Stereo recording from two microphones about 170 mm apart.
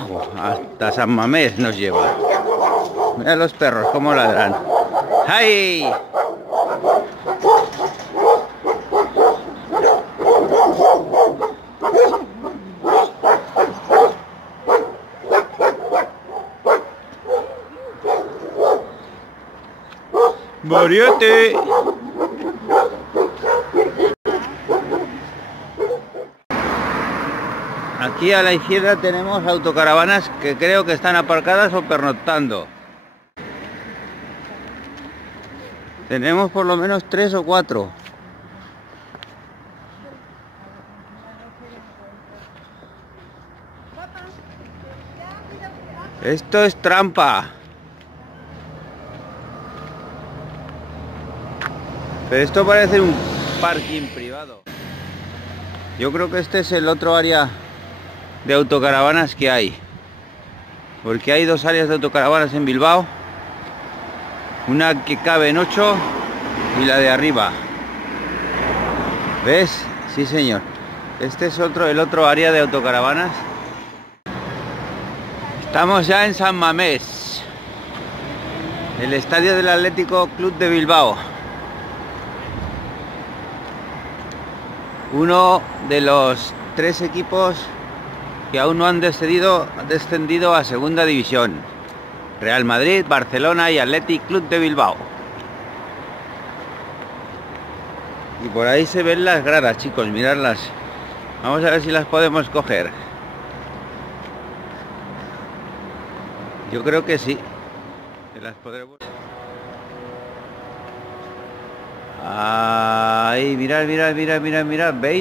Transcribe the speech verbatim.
Hasta San Mamés nos lleva. Mira los perros cómo ladran. ¡Ay! ¡Moriote! Aquí a la izquierda tenemos autocaravanas que creo que están aparcadas o pernoctando. Tenemos por lo menos tres o cuatro. Esto es trampa. Pero esto parece un parking privado. Yo creo que este es el otro área de autocaravanas que hay, porque hay dos áreas de autocaravanas en Bilbao, una que cabe en ocho y la de arriba. ¿Ves? Sí, señor. Este es otro, el otro área de autocaravanas. Estamos ya en San Mamés, el estadio del Atlético Club de Bilbao, uno de los tres equipos que aún no han descendido, descendido a segunda división: Real Madrid, Barcelona y Athletic Club de Bilbao. Y por ahí se ven las gradas, chicos, miradlas. Vamos a ver si las podemos coger. Yo creo que sí, que las podremos. Ahí, mirad, mirad, mirad, mirad, mirad, ¿veis?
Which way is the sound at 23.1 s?
35° right (ahead or behind).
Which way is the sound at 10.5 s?
35° left (ahead or behind).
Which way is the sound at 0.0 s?
10° left (ahead or behind).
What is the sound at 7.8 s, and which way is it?
Dog, 35° right (ahead or behind).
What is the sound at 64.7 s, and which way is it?
Speech, 10° left (ahead or behind).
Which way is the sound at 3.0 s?
20° left (ahead or behind).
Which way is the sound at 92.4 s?
5° left (ahead or behind).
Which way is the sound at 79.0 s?
10° left (ahead or behind).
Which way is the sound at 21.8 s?
30° right (ahead or behind).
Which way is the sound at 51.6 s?
10° right (ahead or behind).